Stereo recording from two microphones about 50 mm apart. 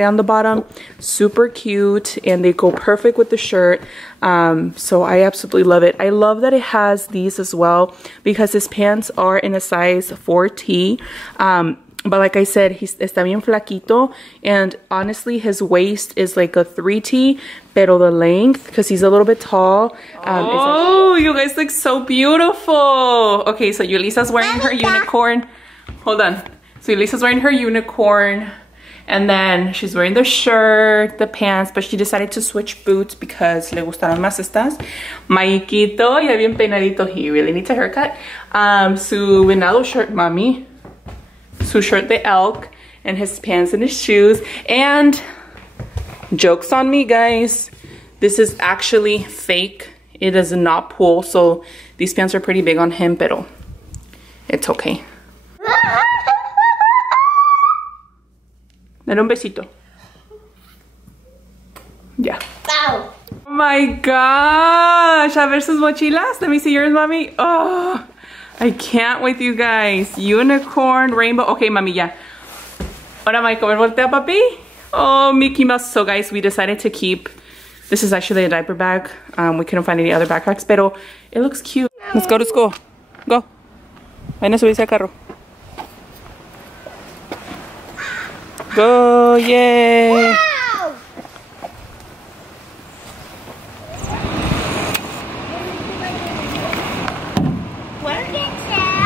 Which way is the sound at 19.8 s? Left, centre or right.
Centre.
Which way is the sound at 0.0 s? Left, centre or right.
Centre.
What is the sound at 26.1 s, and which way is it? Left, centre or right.
Speech, centre.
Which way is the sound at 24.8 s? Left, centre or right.
Centre.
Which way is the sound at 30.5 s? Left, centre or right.
Centre.